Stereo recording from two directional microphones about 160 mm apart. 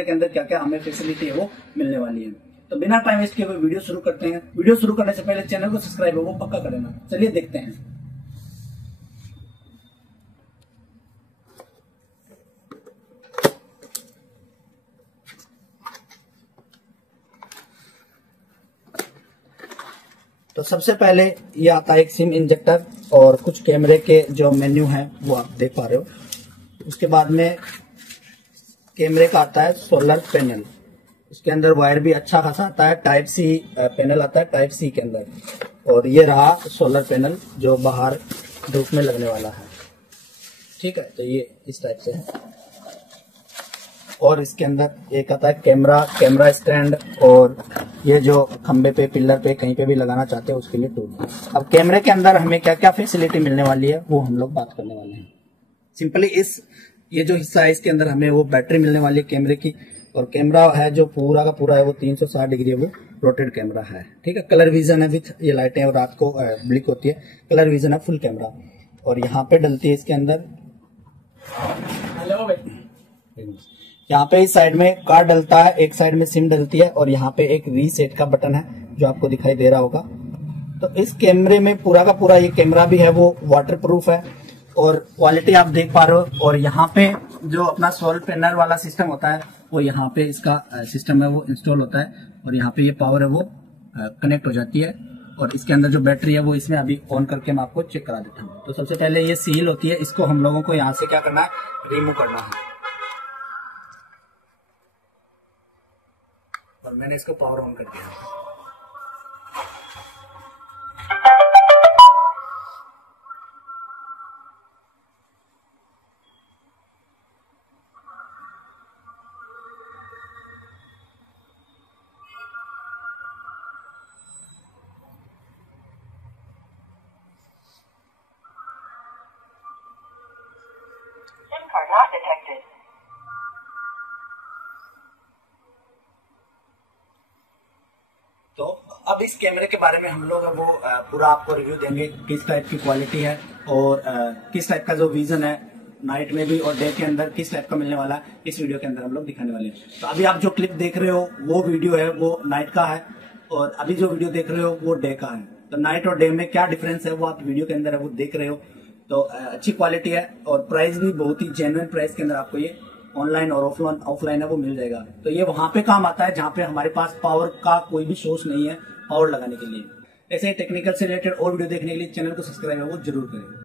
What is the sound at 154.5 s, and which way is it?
A man's voice, 20° left (ahead or behind).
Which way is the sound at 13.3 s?
5° left (ahead or behind).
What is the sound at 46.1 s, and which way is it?
Speech, 10° left (ahead or behind).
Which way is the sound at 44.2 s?
40° left (ahead or behind).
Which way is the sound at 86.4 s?
15° left (ahead or behind).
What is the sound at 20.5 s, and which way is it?
Speech, 55° left (ahead or behind).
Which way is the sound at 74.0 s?
40° left (ahead or behind).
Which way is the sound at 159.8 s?
Centre (ahead or behind).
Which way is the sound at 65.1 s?
65° left (ahead or behind).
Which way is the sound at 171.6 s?
25° left (ahead or behind).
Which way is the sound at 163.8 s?
20° left (ahead or behind).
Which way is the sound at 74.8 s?
45° left (ahead or behind).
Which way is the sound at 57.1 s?
80° left.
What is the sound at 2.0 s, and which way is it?
Speech, 10° left (ahead or behind).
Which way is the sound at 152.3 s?
Centre (ahead or behind).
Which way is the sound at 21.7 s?
45° left (ahead or behind).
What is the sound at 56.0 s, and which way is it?
Speech, 55° left (ahead or behind).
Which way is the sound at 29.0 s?
50° left (ahead or behind).